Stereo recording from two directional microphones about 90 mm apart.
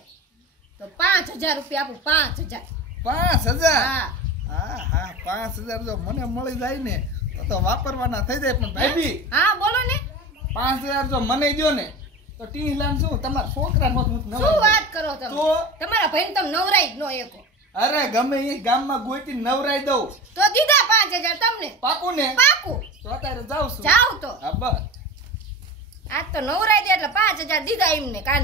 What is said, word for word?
तो पांच हजार रुपया आपू पांच हजार पांच हजार हाँ हाँ हाँ पांच हजार जो मने मળી જાય ને તો તો વાપરવાના થઈ જાય પણ ભાભી हाँ बोलो ने पांच हजार जो મને દયો ને તો तीस લાખ શું તમાર છોકરા નો શું વાત કરો તમે તો તમારા ભાઈને તમે નવરાઈ જ નો એકો અરે ગમે એ ગામમાં ગોઈતી નવરાઈ દઉં તો દીધા पांच हजार તમને પાકું ને પાકું તો અત્યારે જાવ છું જાવ તો હા બસ આ તો નવરાઈ દે એટલે पांच हजार દીધા એમને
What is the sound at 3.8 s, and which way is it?
A woman's voice, 20° left (ahead or behind).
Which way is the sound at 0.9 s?
25° left (ahead or behind).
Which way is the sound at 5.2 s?
30° left (ahead or behind).